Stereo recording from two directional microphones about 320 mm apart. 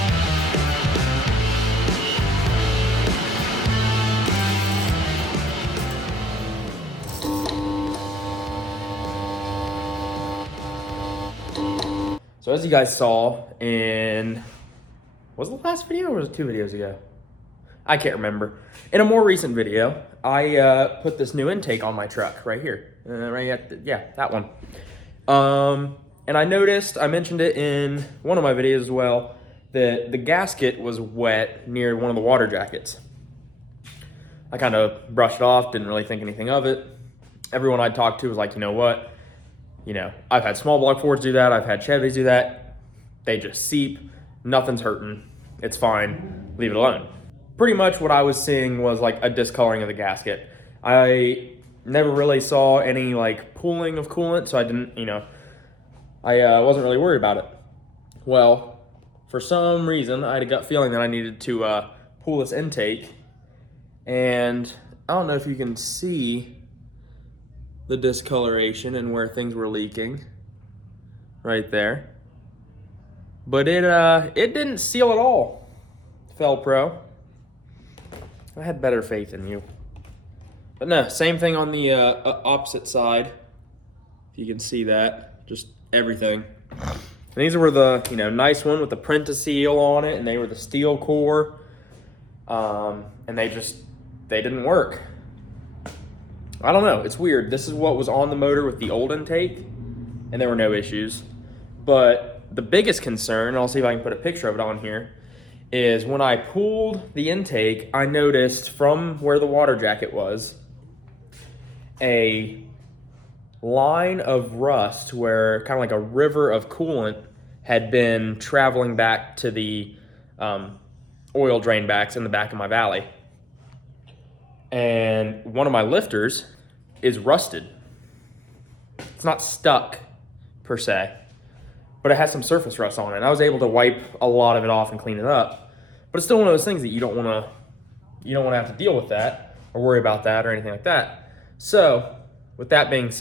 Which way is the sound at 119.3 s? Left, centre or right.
Centre.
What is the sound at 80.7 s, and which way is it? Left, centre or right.
Speech, centre.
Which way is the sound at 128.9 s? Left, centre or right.
Centre.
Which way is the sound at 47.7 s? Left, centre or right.
Centre.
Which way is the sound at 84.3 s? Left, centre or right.
Right.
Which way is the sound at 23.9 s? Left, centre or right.
Centre.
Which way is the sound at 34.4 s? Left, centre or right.
Centre.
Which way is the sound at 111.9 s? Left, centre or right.
Centre.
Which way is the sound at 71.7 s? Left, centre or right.
Centre.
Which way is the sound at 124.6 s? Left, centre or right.
Centre.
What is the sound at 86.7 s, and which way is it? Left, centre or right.
Speech, centre.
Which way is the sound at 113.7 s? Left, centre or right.
Centre.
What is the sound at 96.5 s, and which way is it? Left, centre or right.
A man's voice, centre.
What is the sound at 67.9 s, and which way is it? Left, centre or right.
Speech, centre.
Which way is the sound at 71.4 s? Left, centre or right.
Centre.